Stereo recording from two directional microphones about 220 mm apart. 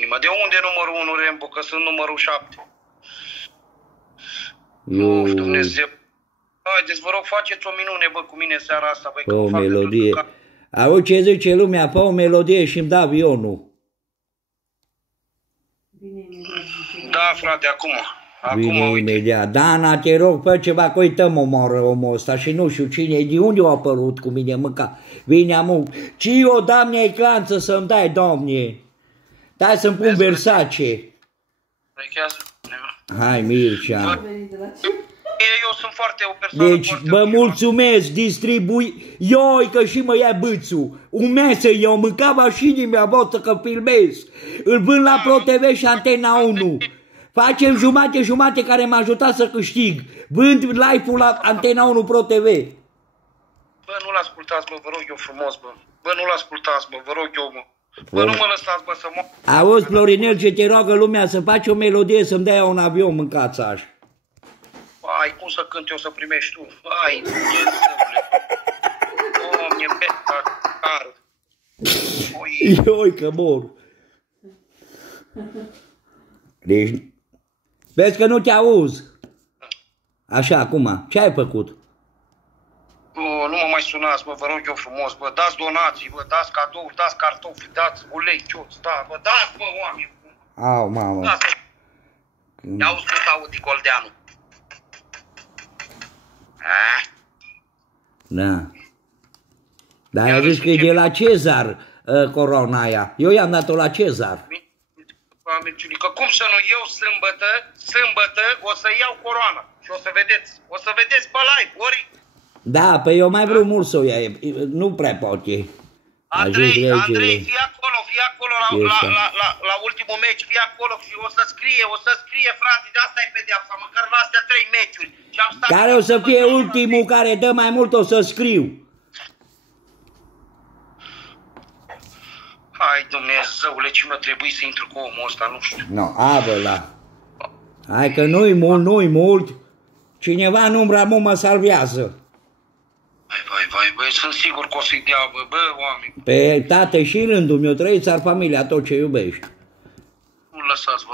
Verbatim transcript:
Mă, de unde numărul unu, Rembo, că sunt numărul șapte? Eu... Uf, Dumnezeu. Haideți, vă rog, faceți o minune, bă, cu mine seara asta, băi, că o melodie. Ca... Auzi ce zice lumea, pe o melodie și-mi da avionul. Da, frate, acum. Acum, Bine, uite. Imediat. Dana, te rog, fă ceva, că uităm omul ăsta și nu știu cine, de unde a apărut cu mine, mânca. Vine amu. Ci o, Doamne, eclanță să-mi dai, Doamne. Dai să-mi pun Versace. Hai, Mircea. Bă, eu sunt foarte o persoană deci, foarte vă mulțumesc, distribui. Ioi, că și mă ia bâțul. Un mesă, eu mânca mașinii mea votă că filmez. Îl vând la Pro T V și Antena unu. Facem jumate-jumate care m-a ajutat să câștig. Vând live-ul la Antena unu Pro T V. Bă, nu-l ascultați, bă, vă rog eu frumos, bă. Bă, nu-l ascultați, bă, vă rog eu, mă. Bă, nu mă lăsați, bă, să mă... Auzi, Florinel, ce te roagă lumea să faci o melodie, să-mi dai un avion, mâncați așa. Ai, cum să cânt eu să primești tu? Ai, Dumnezeule. Doamne, beta, car. Ioi, că mor. Deci, vezi că nu te auzi. Așa, acum, ce ai făcut? Bă, nu mă mai sunați, bă, vă rog eu frumos, bă, dați donații, bă, dați cadouri, dați cartofi, dați ulei, cioți, da, bă, dați, bă, oameni. Au, mamă. Dați, ne auzi cum s-aude Goldeanu. Ah. Da. Dar ai zis că e de la Cezar uh, corona aia. Eu i-am dat-o la Cezar. Că cum să nu, eu sâmbătă, sâmbătă o să iau coroana și o să vedeți, o să vedeți pe live, ori... Da, păi eu mai vreau mult să o ia, nu prea poate. Andrei, Andrei, fii acolo, fii acolo la, la, la, la, la ultimul meci, fii acolo și o să scrie, o să scrie, frate, de asta e pedeapsa, măcar la astea trei meciuri. Și am stat care o să fie ultimul care dă mai mult, o să scriu. Hai, Dumnezeule, ce mi-a trebuit să intru cu omul ăsta, nu știu. Nu, no, avă-la. Hai că nu-i mult, nu-i mult. Cineva în umbra mă mă salvează. Vai, vai, vai, băi, sunt sigur că o să-i dea, bă, bă, oameni. Pe tate și rândul meu, trăiți ar familia, tot ce iubești. Nu lăsați, vă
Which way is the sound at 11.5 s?
35° left (ahead or behind).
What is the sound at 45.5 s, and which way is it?
Speech, 30° left (ahead or behind).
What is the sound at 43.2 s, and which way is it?
Speech, 25° left (ahead or behind).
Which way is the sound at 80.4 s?
25° left (ahead or behind).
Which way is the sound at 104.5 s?
5° right (ahead or behind).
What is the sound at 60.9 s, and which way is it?
A man's voice, 40° left (ahead or behind).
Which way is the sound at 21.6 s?
30° left (ahead or behind).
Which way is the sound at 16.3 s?
5° right (ahead or behind).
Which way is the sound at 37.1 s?
30° left (ahead or behind).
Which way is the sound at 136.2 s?
5° right (ahead or behind).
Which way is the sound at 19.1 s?
30° left (ahead or behind).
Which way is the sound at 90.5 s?
35° right (ahead or behind).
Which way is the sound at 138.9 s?
30° left (ahead or behind).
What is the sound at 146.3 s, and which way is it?
A man's voice, 30° left (ahead or behind).